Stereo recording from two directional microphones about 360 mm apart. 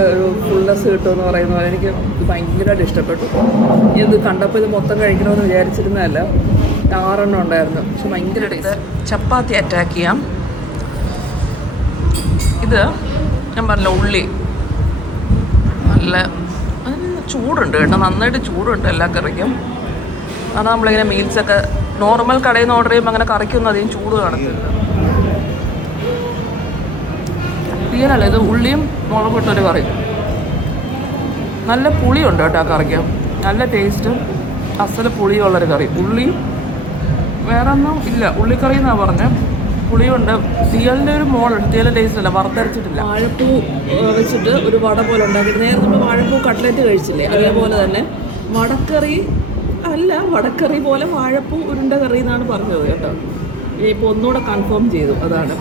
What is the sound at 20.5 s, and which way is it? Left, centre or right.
A man's voice, centre.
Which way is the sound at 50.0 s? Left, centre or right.
Centre.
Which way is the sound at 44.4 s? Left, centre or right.
Centre.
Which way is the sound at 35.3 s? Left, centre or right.
Centre.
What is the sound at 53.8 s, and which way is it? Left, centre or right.
A man's voice, centre.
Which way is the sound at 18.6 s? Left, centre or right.
Centre.